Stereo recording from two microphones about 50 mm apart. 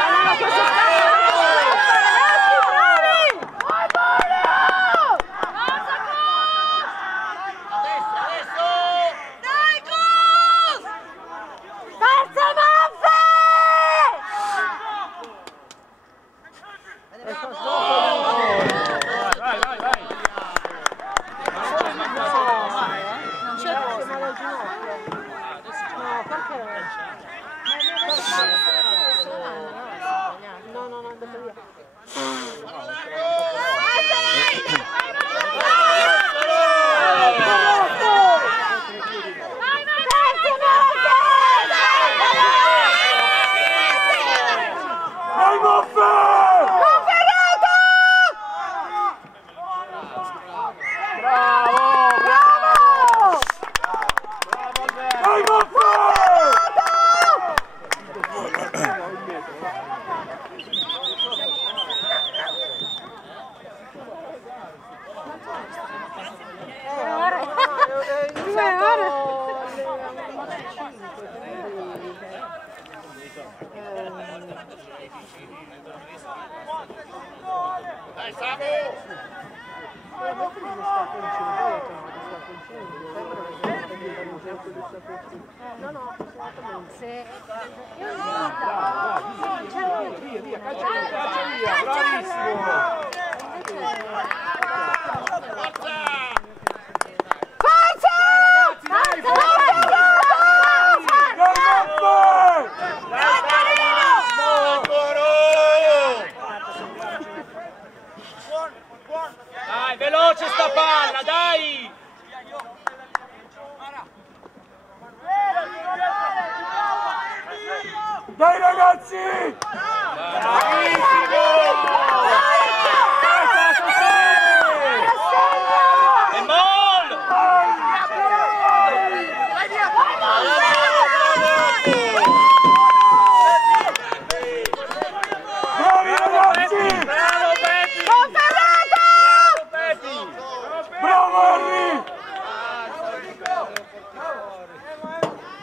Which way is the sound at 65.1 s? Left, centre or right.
Centre.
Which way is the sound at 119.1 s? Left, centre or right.
Centre.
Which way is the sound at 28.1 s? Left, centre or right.
Centre.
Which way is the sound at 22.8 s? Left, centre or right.
Centre.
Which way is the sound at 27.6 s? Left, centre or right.
Centre.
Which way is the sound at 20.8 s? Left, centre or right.
Centre.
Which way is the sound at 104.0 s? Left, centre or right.
Centre.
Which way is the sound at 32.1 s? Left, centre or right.
Centre.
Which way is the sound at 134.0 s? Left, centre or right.
Centre.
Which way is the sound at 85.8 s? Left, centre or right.
Centre.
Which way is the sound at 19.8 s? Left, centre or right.
Centre.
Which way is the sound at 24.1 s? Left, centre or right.
Centre.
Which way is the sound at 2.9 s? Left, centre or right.
Centre.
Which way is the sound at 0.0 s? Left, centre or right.
Centre.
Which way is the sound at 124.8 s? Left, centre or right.
Centre.